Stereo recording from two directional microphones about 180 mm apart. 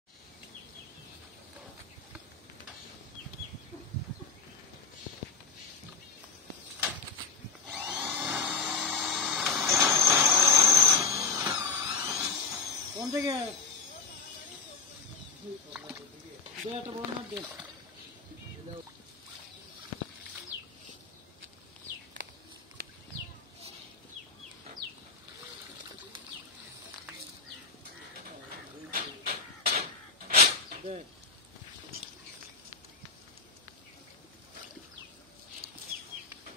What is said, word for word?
কোন থেকে দে একটা বড় মাছ দে দে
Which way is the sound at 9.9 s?
15° right (ahead or behind).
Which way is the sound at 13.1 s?
20° right (ahead or behind).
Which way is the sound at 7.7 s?
10° right (ahead or behind).